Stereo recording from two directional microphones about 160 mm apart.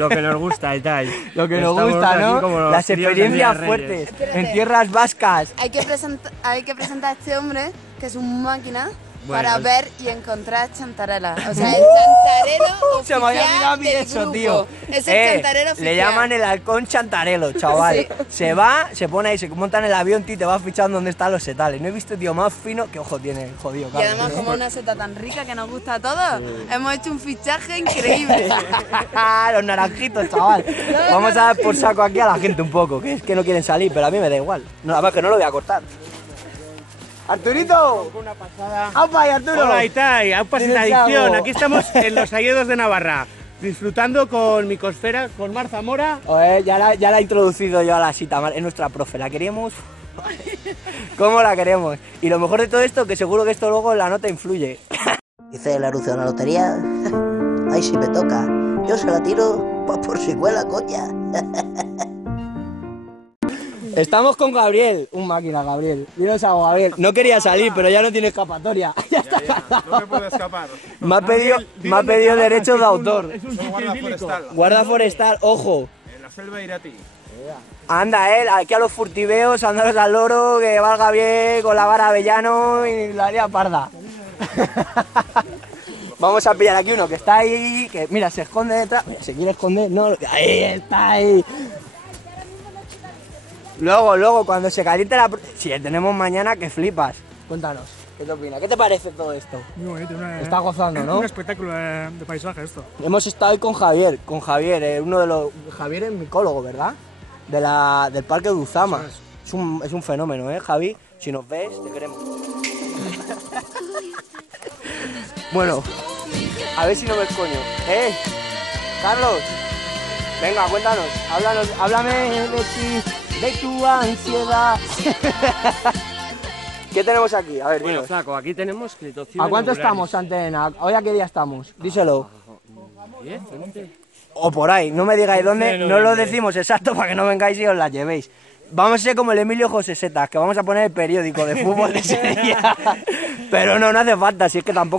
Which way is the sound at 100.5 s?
35° left (ahead or behind).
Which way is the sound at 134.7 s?
10° left (ahead or behind).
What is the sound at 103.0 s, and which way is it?
Speech, 35° left (ahead or behind).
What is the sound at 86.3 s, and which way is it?
Speech, 20° left (ahead or behind).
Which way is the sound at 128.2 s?
20° right (ahead or behind).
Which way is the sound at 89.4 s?
45° left (ahead or behind).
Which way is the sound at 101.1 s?
5° left (ahead or behind).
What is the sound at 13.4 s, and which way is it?
Speech, 40° right (ahead or behind).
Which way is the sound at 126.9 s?
20° left (ahead or behind).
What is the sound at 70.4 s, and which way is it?
Speech, 15° left (ahead or behind).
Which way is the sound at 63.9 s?
30° left (ahead or behind).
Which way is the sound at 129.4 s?
25° left (ahead or behind).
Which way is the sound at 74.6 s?
50° left (ahead or behind).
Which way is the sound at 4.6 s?
10° left (ahead or behind).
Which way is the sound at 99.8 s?
10° left (ahead or behind).